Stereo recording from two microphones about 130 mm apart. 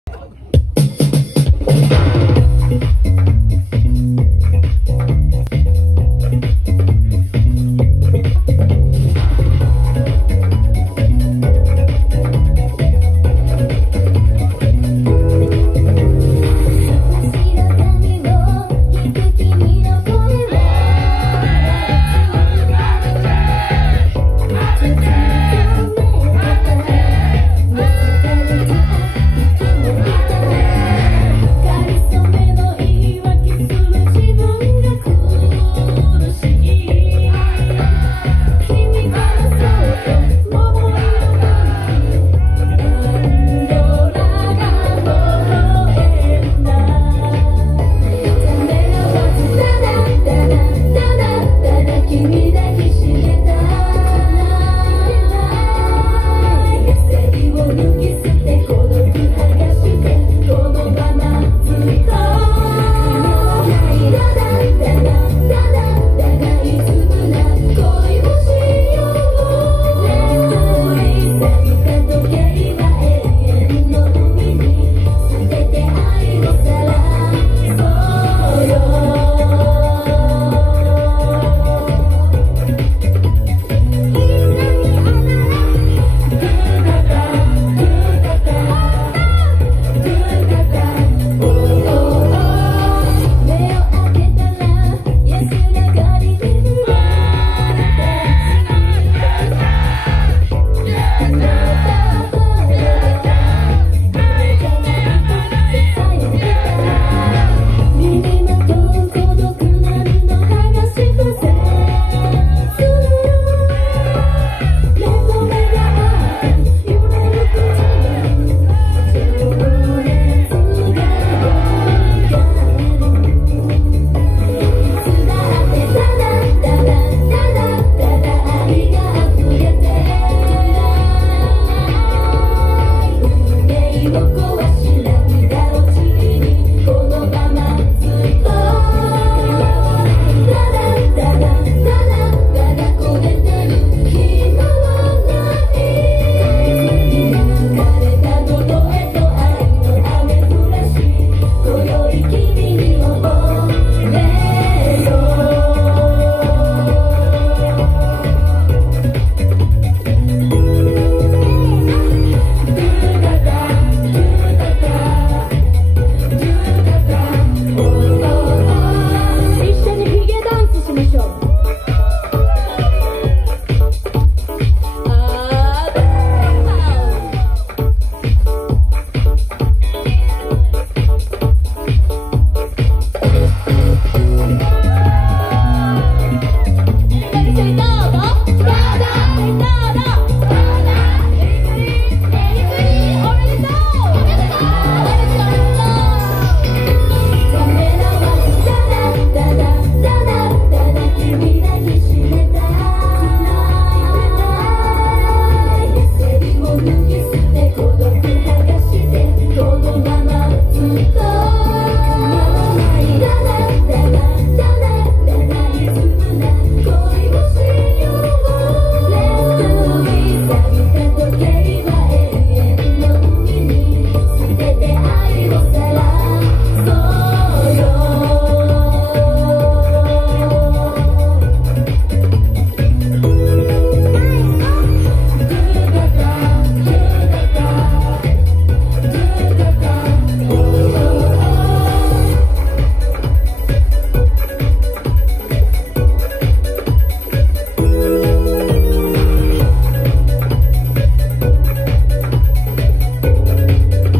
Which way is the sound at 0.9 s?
15° right (ahead or behind).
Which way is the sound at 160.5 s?
15° left (ahead or behind).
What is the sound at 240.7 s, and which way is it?
Music, 25° left (ahead or behind).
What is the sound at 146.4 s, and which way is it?
Music, 20° left (ahead or behind).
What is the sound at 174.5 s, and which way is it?
Music, 15° left (ahead or behind).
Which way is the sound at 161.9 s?
15° left (ahead or behind).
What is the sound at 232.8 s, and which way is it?
Music, 15° left (ahead or behind).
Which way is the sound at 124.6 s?
15° left (ahead or behind).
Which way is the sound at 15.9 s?
15° right (ahead or behind).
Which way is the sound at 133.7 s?
20° left (ahead or behind).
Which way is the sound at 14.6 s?
15° right (ahead or behind).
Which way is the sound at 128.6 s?
15° left (ahead or behind).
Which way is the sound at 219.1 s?
20° left (ahead or behind).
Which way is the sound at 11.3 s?
20° right (ahead or behind).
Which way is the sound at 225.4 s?
20° left (ahead or behind).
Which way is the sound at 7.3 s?
15° right (ahead or behind).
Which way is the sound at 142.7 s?
30° left (ahead or behind).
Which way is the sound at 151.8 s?
15° left (ahead or behind).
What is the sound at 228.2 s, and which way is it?
Music, 20° left (ahead or behind).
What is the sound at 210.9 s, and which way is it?
Music, 25° left (ahead or behind).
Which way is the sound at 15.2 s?
15° left (ahead or behind).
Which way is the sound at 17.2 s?
15° left (ahead or behind).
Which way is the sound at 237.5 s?
20° left (ahead or behind).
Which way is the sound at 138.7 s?
15° left (ahead or behind).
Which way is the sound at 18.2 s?
15° right (ahead or behind).